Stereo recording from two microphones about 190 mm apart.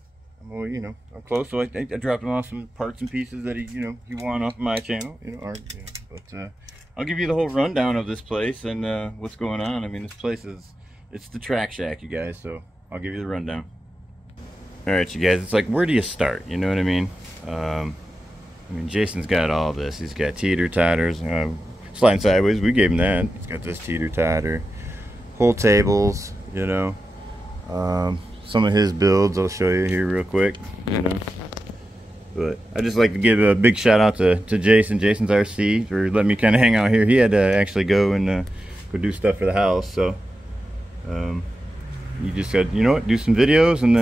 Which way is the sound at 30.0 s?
5° right (ahead or behind).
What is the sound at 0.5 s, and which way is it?
Speech, 15° right (ahead or behind).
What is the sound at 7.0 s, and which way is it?
Speech, centre (ahead or behind).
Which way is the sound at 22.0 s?
Centre (ahead or behind).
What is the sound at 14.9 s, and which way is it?
Speech, centre (ahead or behind).